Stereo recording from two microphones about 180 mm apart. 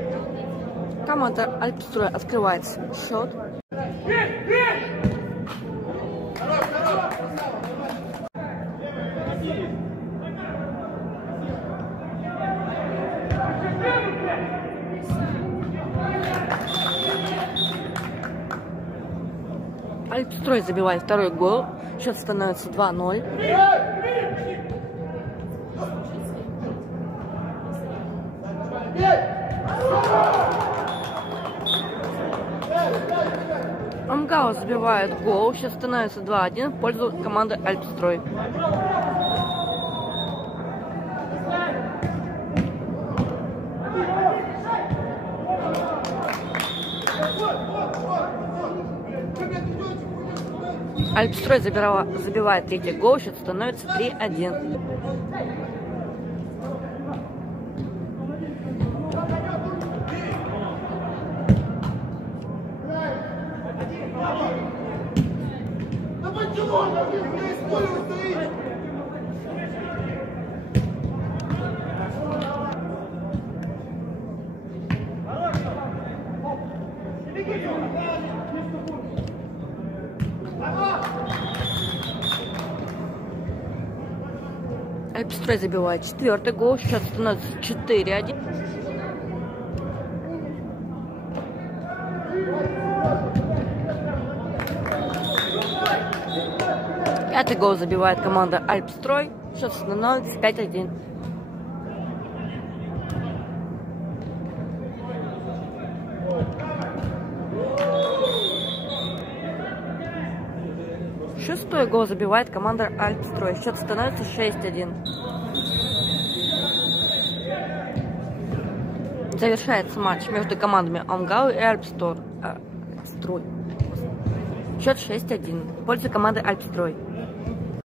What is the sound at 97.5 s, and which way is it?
Speech, centre (ahead or behind).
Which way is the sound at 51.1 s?
Centre (ahead or behind).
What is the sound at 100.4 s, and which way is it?
Speech, 10° left (ahead or behind).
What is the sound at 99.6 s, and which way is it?
Speech, 25° left (ahead or behind).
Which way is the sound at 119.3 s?
5° left (ahead or behind).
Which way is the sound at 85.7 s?
15° left (ahead or behind).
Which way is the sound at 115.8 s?
60° left (ahead or behind).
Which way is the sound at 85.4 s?
Centre (ahead or behind).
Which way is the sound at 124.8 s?
10° left (ahead or behind).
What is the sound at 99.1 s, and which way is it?
Speech, 5° left (ahead or behind).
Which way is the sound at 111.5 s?
10° left (ahead or behind).